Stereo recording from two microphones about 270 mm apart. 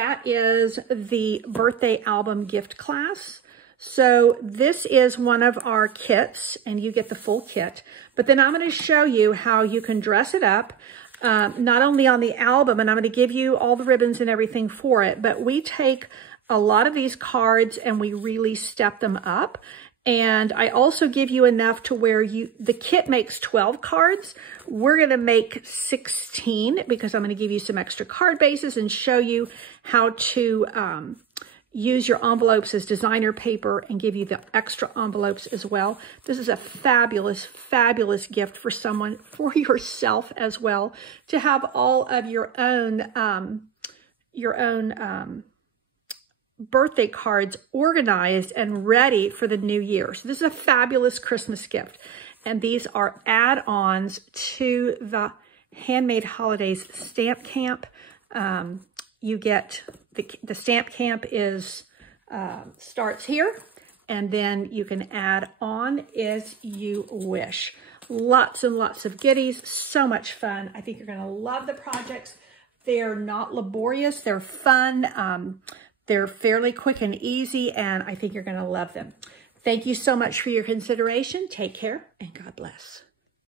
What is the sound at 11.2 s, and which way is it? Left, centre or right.
A woman's voice, centre.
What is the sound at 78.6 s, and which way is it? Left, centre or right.
Speech, centre.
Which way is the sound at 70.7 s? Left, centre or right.
Centre.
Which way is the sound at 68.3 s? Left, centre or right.
Centre.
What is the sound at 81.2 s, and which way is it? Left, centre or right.
Speech, centre.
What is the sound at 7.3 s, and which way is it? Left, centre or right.
Speech, right.